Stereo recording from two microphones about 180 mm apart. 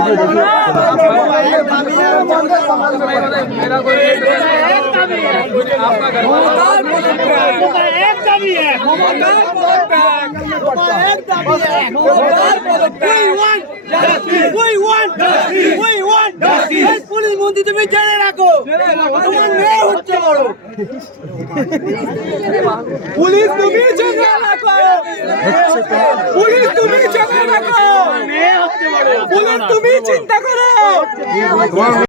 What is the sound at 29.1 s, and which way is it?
Chatter, 35° right (ahead or behind).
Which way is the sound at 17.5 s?
40° right (ahead or behind).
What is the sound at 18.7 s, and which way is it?
Chatter, 60° right (ahead or behind).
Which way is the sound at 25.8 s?
65° right (ahead or behind).